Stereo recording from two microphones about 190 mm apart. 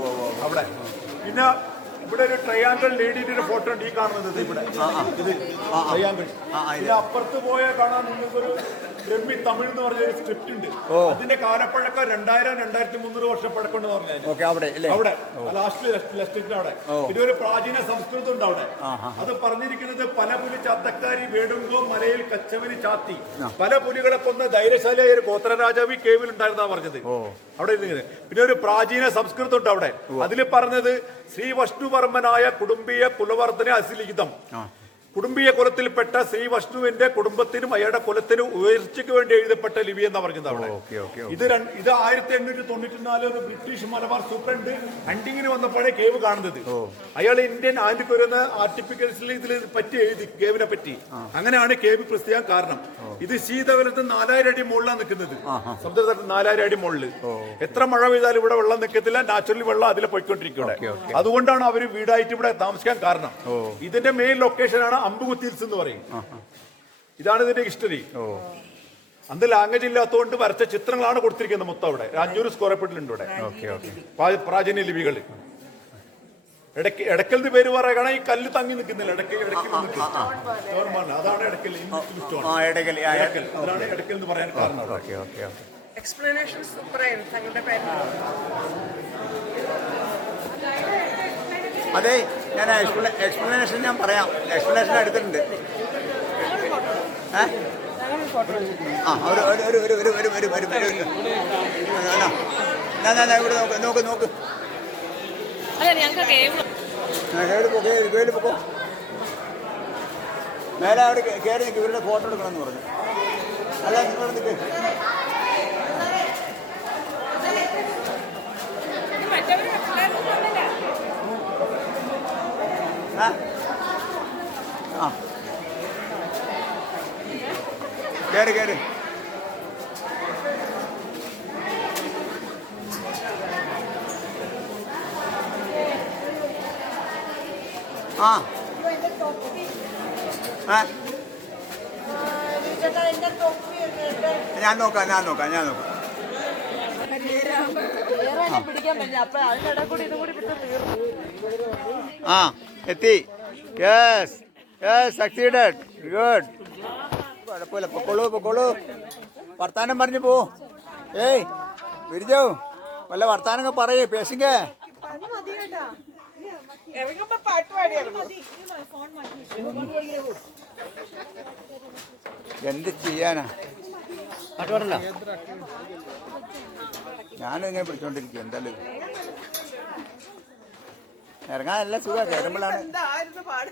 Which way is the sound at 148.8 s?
30° left (ahead or behind).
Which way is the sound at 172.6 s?
10° right (ahead or behind).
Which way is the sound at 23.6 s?
75° right (ahead or behind).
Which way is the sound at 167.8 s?
10° right (ahead or behind).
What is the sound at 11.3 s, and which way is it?
A man's voice, 40° right (ahead or behind).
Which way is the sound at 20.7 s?
45° right (ahead or behind).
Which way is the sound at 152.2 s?
5° right (ahead or behind).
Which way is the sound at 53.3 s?
60° left (ahead or behind).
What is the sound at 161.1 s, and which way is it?
Speech, 10° right (ahead or behind).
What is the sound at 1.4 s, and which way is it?
A man's voice, 15° left (ahead or behind).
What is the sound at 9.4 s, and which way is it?
A man's voice, 30° right (ahead or behind).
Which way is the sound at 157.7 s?
5° right (ahead or behind).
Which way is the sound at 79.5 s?
10° right (ahead or behind).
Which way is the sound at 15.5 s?
35° right (ahead or behind).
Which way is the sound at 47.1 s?
5° left (ahead or behind).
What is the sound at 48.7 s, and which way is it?
A man's voice, 45° left (ahead or behind).